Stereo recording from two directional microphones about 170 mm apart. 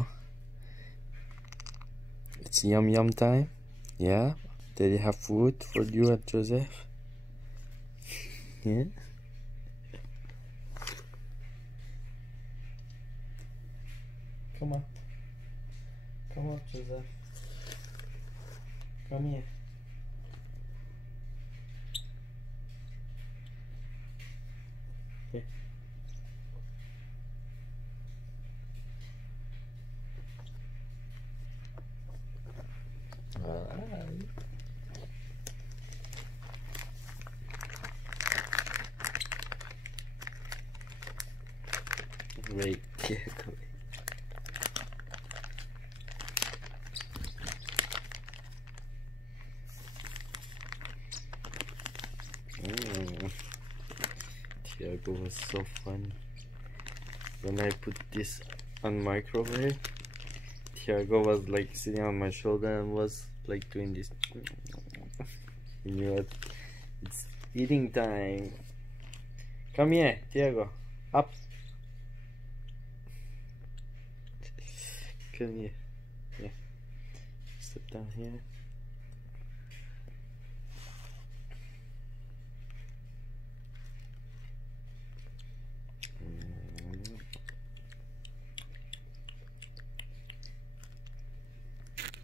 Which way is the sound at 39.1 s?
15° right (ahead or behind).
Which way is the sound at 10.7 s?
20° left (ahead or behind).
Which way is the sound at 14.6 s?
45° left (ahead or behind).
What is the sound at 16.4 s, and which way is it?
Speech, 50° left (ahead or behind).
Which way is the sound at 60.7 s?
10° right (ahead or behind).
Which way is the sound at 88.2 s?
30° left (ahead or behind).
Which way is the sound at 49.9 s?
25° right (ahead or behind).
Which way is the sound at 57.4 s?
10° right (ahead or behind).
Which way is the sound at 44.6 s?
30° right (ahead or behind).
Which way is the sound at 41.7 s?
15° right (ahead or behind).